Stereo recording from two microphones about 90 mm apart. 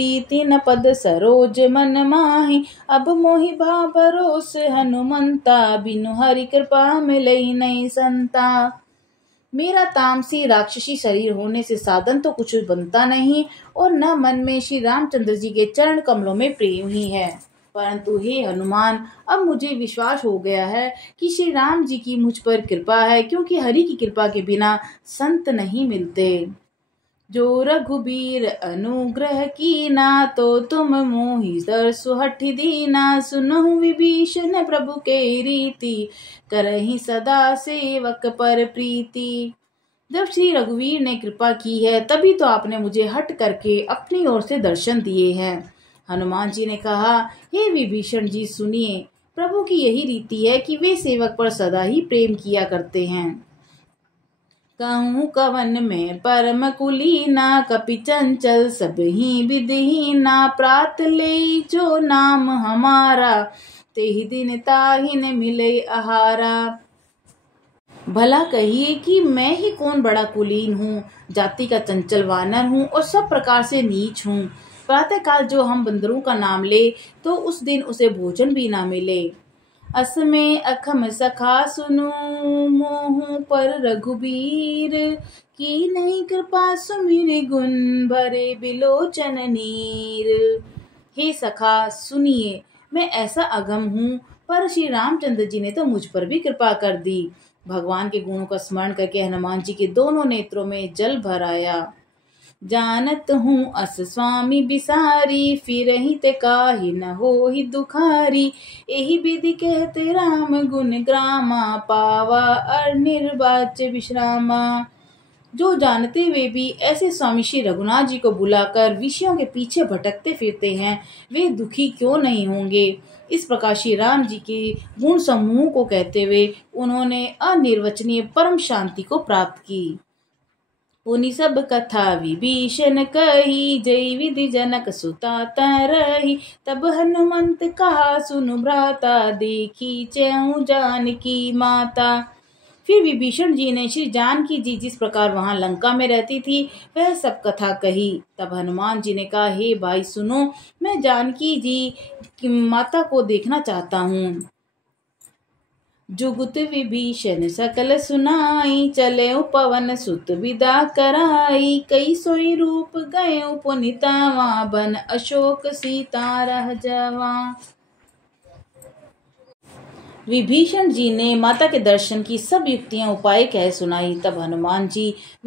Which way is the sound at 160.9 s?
70° left (ahead or behind).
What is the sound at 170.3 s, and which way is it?
A woman's voice, 55° left (ahead or behind).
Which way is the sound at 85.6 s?
45° left (ahead or behind).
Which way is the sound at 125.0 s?
50° left (ahead or behind).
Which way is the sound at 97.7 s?
60° left (ahead or behind).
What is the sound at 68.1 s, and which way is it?
A woman's voice, 50° left (ahead or behind).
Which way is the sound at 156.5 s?
70° left (ahead or behind).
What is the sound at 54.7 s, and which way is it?
Speech, 50° left (ahead or behind).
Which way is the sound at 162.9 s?
70° left (ahead or behind).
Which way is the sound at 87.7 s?
50° left (ahead or behind).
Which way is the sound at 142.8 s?
70° left (ahead or behind).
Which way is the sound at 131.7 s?
60° left (ahead or behind).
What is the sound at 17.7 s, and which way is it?
Speech, 80° left.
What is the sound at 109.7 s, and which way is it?
A woman's voice, 55° left (ahead or behind).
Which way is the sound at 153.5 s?
65° left (ahead or behind).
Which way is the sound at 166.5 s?
40° left (ahead or behind).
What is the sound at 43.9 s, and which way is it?
Speech, 40° left (ahead or behind).